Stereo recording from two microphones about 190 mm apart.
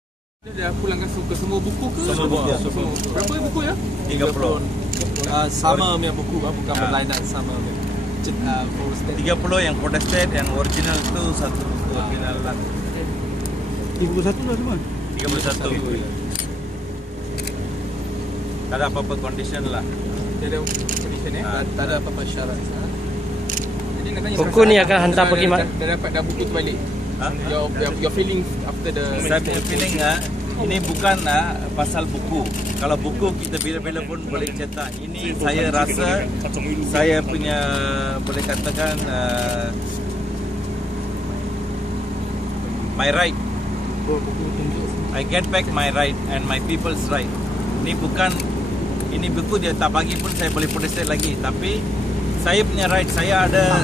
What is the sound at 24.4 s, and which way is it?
A man's voice, centre (ahead or behind).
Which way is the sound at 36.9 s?
Centre (ahead or behind).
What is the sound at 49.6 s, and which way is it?
Speech, centre (ahead or behind).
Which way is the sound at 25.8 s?
25° right (ahead or behind).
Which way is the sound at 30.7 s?
5° left (ahead or behind).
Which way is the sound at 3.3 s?
20° right (ahead or behind).